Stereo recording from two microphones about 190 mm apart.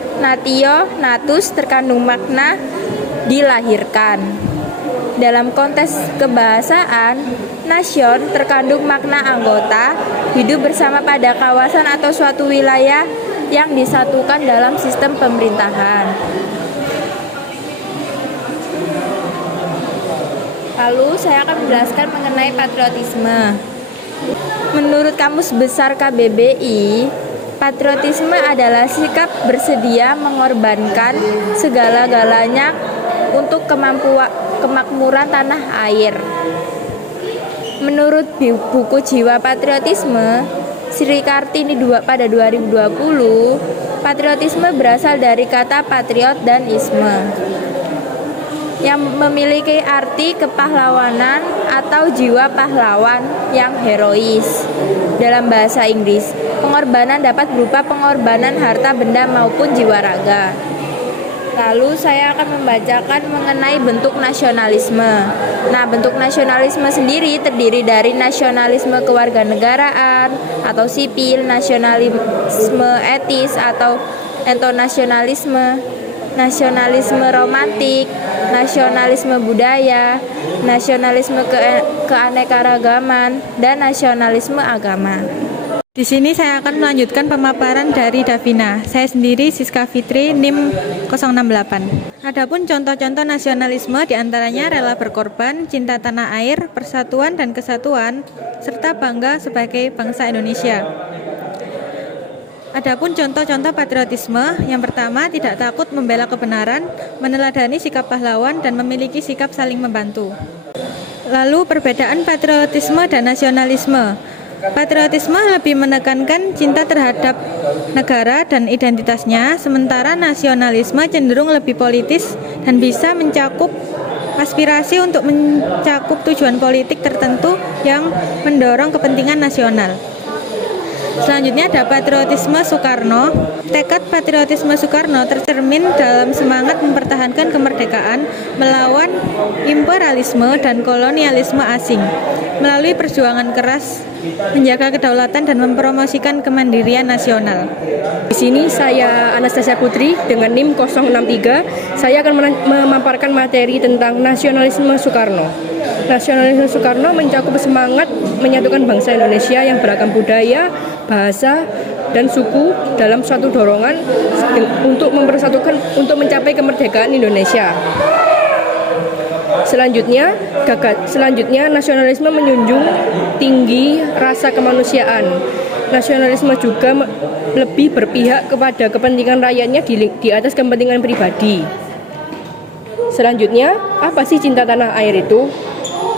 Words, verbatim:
natio, natus terkandung makna dilahirkan. Dalam konteks kebahasaan, nation terkandung makna anggota hidup bersama pada kawasan atau suatu wilayah yang disatukan dalam sistem pemerintahan. Lalu saya akan menjelaskan mengenai patriotisme. Menurut Kamus Besar K B B I, patriotisme adalah sikap bersedia mengorbankan segala-galanya untuk kemampuan kemakmuran tanah air. Menurut buku Jiwa Patriotisme Sri Kartini pada dua ribu dua puluh, patriotisme berasal dari kata patriot dan isme, yang memiliki arti kepahlawanan atau jiwa pahlawan yang herois. Dalam bahasa Inggris, pengorbanan dapat berupa pengorbanan harta benda maupun jiwa raga. Lalu saya akan membacakan mengenai bentuk nasionalisme. Nah, bentuk nasionalisme sendiri terdiri dari nasionalisme kewarganegaraan atau sipil, nasionalisme etis atau etnonasionalisme, nasionalisme romantik, nasionalisme budaya, nasionalisme ke keanekaragaman, dan nasionalisme agama. Di sini saya akan melanjutkan pemaparan dari Davina. Saya sendiri Siska Fitri, N I M nol enam delapan. Adapun contoh-contoh nasionalisme diantaranya rela berkorban, cinta tanah air, persatuan dan kesatuan, serta bangga sebagai bangsa Indonesia. Adapun contoh-contoh patriotisme, yang pertama tidak takut membela kebenaran, meneladani sikap pahlawan, dan memiliki sikap saling membantu. Lalu perbedaan patriotisme dan nasionalisme. Patriotisme lebih menekankan cinta terhadap negara dan identitasnya, sementara nasionalisme cenderung lebih politis dan bisa mencakup aspirasi untuk mencakup tujuan politik tertentu yang mendorong kepentingan nasional. Selanjutnya ada patriotisme Soekarno. Tekad patriotisme Soekarno tercermin dalam semangat mempertahankan kemerdekaan melawan imperialisme dan kolonialisme asing. Melalui perjuangan keras menjaga kedaulatan dan mempromosikan kemandirian nasional. Di sini saya Anastasia Putri dengan N I M nol enam tiga. Saya akan memaparkan materi tentang nasionalisme Soekarno. Nasionalisme Soekarno mencakup semangat menyatukan bangsa Indonesia yang beragam budaya, bahasa, dan suku dalam suatu dorongan untuk mempersatukan untuk mencapai kemerdekaan Indonesia. Selanjutnya, gagat, selanjutnya nasionalisme menjunjung tinggi rasa kemanusiaan. Nasionalisme juga lebih berpihak kepada kepentingan rakyatnya di, di atas kepentingan pribadi. Selanjutnya, apa sih cinta tanah air itu?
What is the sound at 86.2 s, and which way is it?
A woman's voice, 60° left (ahead or behind).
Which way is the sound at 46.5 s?
60° left (ahead or behind).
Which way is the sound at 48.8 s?
60° left (ahead or behind).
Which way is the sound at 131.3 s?
60° left (ahead or behind).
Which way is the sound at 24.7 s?
60° left (ahead or behind).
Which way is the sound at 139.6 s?
55° left (ahead or behind).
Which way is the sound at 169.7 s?
45° left (ahead or behind).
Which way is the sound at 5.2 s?
60° left (ahead or behind).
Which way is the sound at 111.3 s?
60° left (ahead or behind).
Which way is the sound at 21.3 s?
65° left (ahead or behind).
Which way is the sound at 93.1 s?
60° left (ahead or behind).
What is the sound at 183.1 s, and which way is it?
A woman's voice, 35° left (ahead or behind).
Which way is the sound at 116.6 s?
55° left (ahead or behind).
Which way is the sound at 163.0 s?
50° left (ahead or behind).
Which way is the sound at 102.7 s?
60° left (ahead or behind).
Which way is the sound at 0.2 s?
60° left (ahead or behind).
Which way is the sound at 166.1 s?
55° left (ahead or behind).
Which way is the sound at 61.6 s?
55° left (ahead or behind).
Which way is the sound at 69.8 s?
60° left (ahead or behind).